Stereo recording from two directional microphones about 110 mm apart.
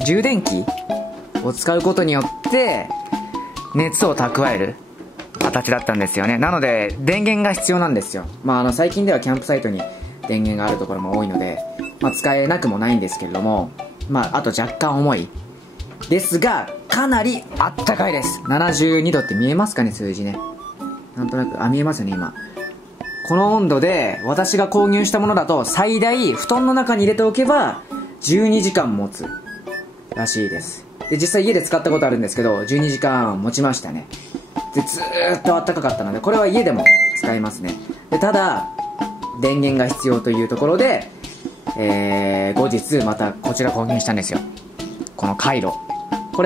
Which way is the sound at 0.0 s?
15° left (ahead or behind).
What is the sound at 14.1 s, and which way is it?
A woman's voice, 30° left (ahead or behind).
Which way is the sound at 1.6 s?
30° left (ahead or behind).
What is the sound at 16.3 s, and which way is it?
A woman's voice, 30° left (ahead or behind).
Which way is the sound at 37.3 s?
25° left (ahead or behind).